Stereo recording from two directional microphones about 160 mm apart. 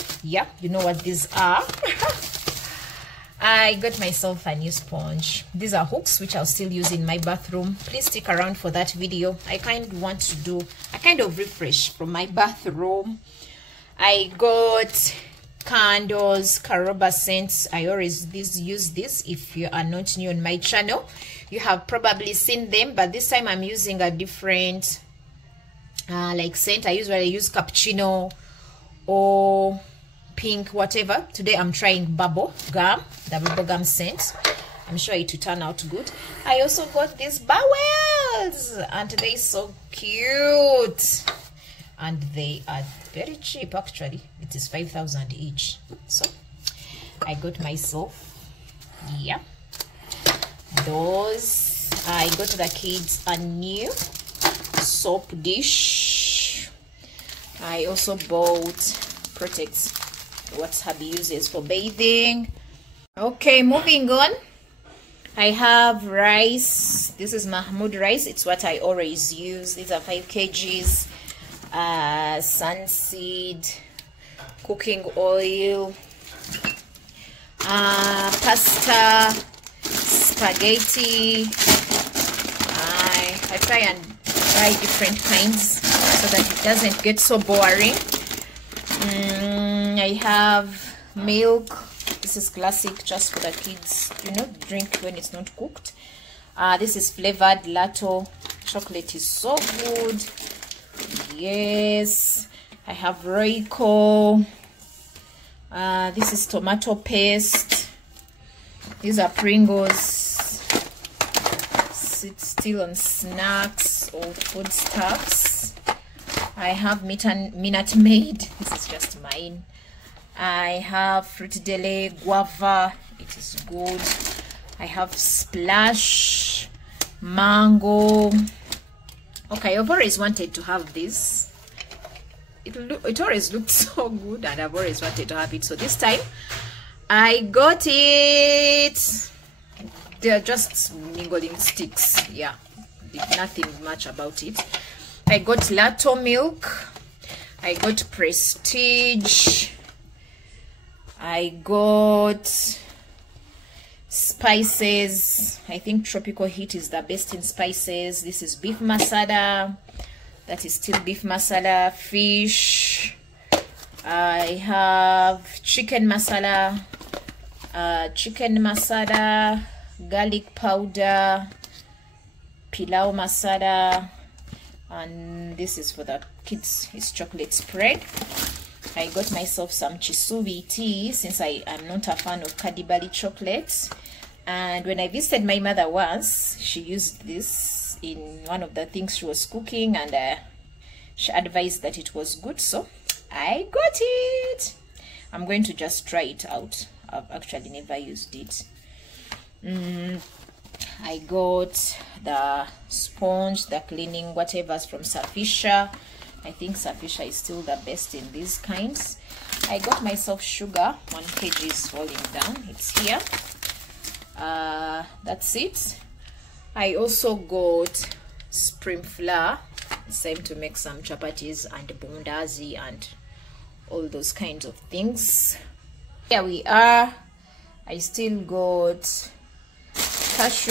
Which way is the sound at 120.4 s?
5° left (ahead or behind).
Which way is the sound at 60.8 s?
10° left (ahead or behind).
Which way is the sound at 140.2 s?
5° left (ahead or behind).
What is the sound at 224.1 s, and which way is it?
Speech, centre (ahead or behind).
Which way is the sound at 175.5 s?
5° left (ahead or behind).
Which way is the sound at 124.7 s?
5° left (ahead or behind).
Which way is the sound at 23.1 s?
5° left (ahead or behind).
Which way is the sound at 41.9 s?
Centre (ahead or behind).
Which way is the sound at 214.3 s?
5° left (ahead or behind).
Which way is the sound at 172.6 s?
10° left (ahead or behind).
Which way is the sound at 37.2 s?
5° left (ahead or behind).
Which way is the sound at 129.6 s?
5° left (ahead or behind).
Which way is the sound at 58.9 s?
15° left (ahead or behind).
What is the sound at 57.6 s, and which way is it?
Speech, 5° left (ahead or behind).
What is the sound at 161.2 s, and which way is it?
A woman's voice, 5° right (ahead or behind).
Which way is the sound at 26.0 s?
5° left (ahead or behind).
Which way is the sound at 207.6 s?
5° left (ahead or behind).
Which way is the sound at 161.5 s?
10° left (ahead or behind).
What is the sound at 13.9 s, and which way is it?
Speech, 10° left (ahead or behind).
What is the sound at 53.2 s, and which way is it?
Speech, 5° left (ahead or behind).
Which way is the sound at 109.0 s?
Centre (ahead or behind).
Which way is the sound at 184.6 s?
10° left (ahead or behind).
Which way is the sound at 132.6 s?
10° left (ahead or behind).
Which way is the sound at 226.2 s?
5° left (ahead or behind).